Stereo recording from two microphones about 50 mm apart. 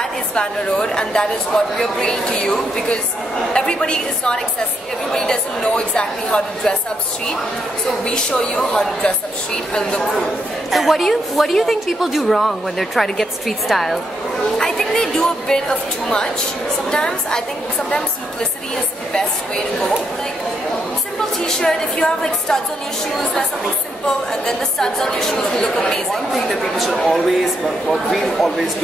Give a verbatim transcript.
That is Bandra Road, and that is what we are bringing to you, because everybody is not accessible, everybody doesn't know exactly how to dress up street, so we show you how to dress up street and look cool. So what do you what do you think people do wrong when they're trying to get street style? I think they do a bit of too much. Sometimes I think sometimes simplicity is the best way to go. Like simple t-shirt, if you have like studs on your shoes, wear something simple, and then the studs on your shoes will look amazing. One thing that people should always, what we always do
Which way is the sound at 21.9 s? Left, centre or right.
Centre.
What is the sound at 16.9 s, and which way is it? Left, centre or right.
A woman's voice, centre.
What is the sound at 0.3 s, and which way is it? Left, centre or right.
A woman's voice, centre.